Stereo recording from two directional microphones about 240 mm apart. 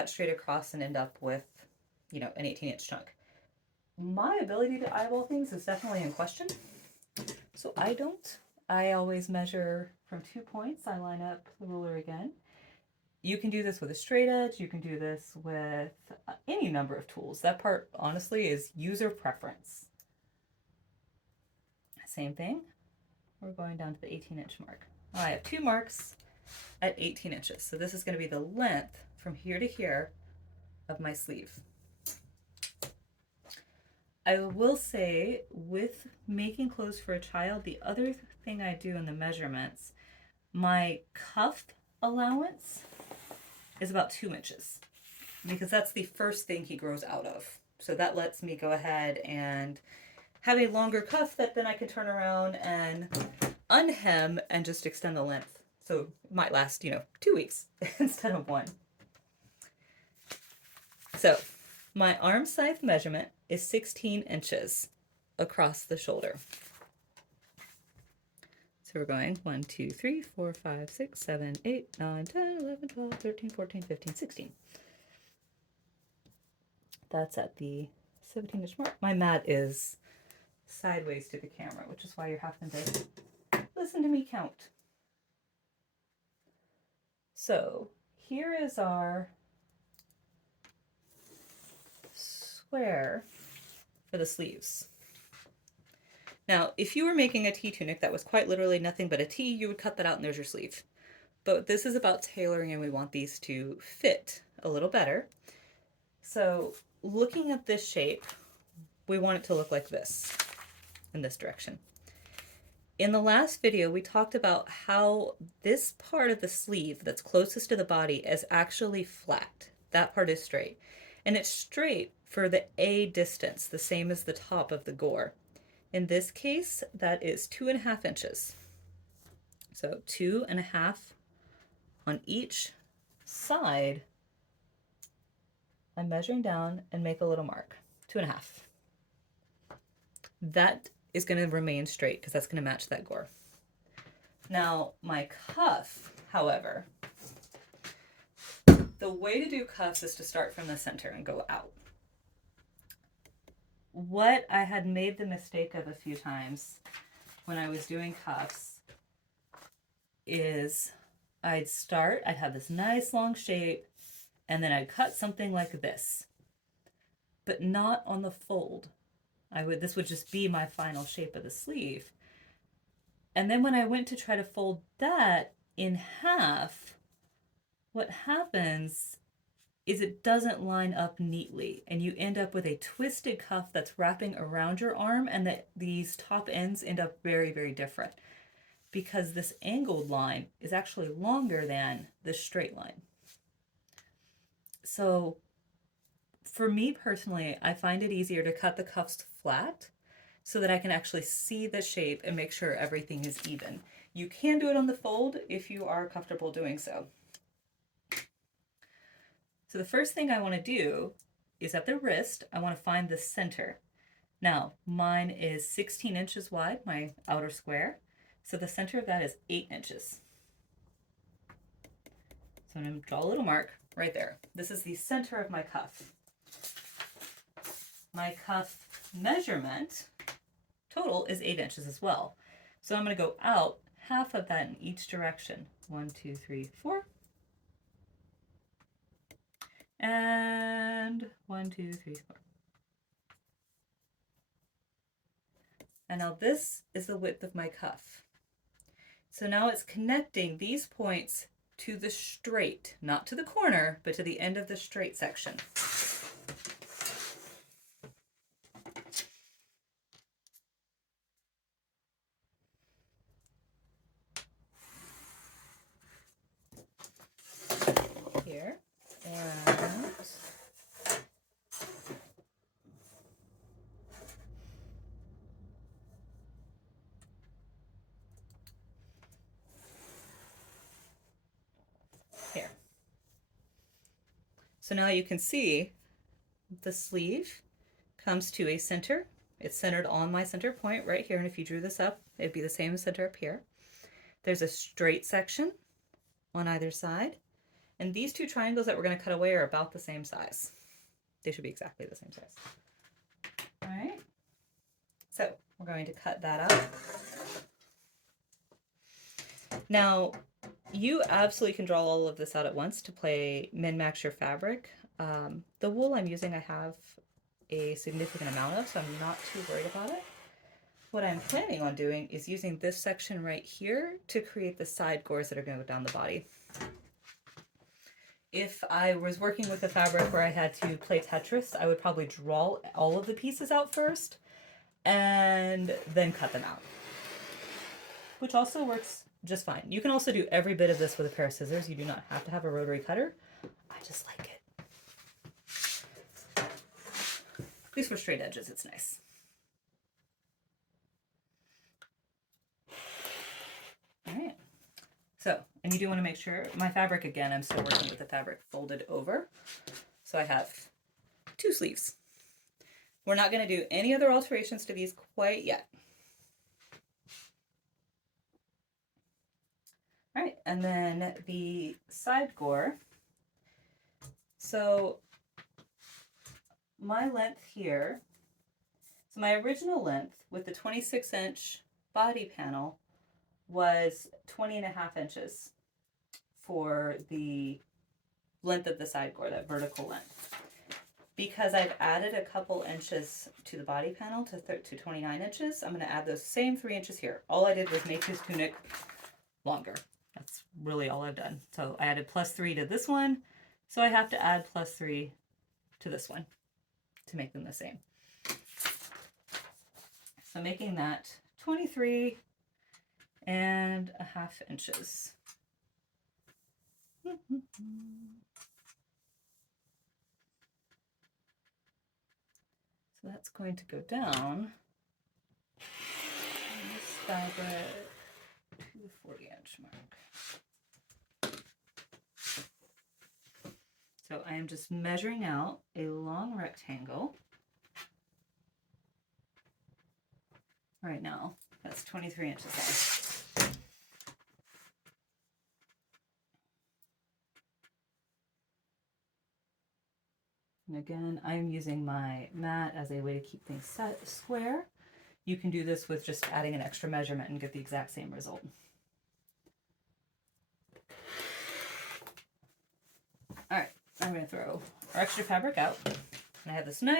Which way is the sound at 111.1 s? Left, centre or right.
Right.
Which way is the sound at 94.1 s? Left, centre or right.
Right.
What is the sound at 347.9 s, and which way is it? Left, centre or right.
Speech, right.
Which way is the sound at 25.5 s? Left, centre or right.
Right.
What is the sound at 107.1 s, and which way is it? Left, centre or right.
Speech, right.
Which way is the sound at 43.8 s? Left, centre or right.
Right.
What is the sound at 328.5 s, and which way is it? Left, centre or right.
Speech, right.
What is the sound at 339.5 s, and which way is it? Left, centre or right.
Speech, right.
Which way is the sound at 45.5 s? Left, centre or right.
Right.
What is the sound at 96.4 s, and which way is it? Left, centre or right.
Speech, right.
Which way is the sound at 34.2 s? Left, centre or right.
Right.